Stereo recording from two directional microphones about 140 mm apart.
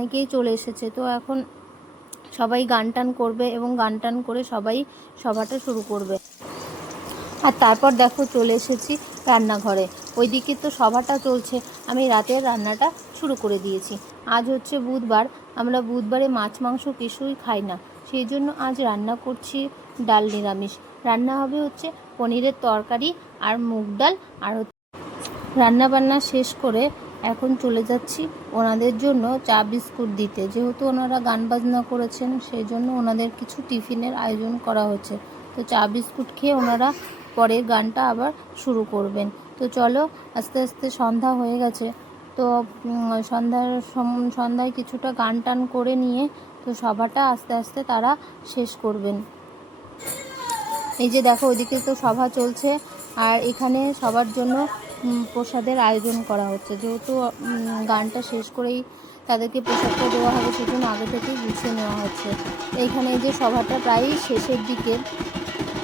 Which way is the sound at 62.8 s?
25° right (ahead or behind).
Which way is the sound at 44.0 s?
20° right (ahead or behind).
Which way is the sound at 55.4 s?
35° right (ahead or behind).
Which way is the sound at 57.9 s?
30° right (ahead or behind).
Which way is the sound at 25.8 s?
25° right (ahead or behind).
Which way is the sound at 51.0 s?
30° right (ahead or behind).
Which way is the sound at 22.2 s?
25° right (ahead or behind).